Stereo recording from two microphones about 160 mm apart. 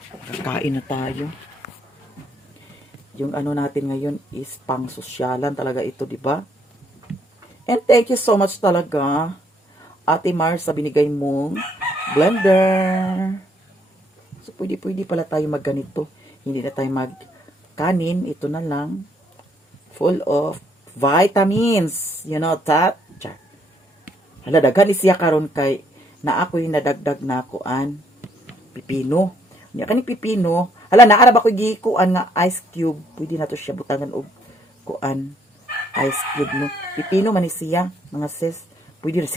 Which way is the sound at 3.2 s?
15° left (ahead or behind).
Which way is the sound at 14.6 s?
20° left (ahead or behind).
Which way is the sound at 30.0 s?
15° left (ahead or behind).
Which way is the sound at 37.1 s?
15° left (ahead or behind).